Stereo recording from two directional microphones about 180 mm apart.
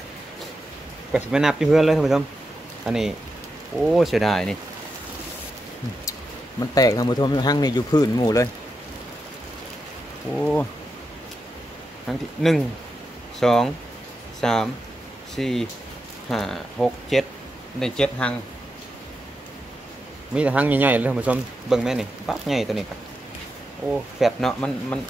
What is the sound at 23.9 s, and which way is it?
Speech, centre (ahead or behind).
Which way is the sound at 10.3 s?
5° left (ahead or behind).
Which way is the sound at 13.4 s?
Centre (ahead or behind).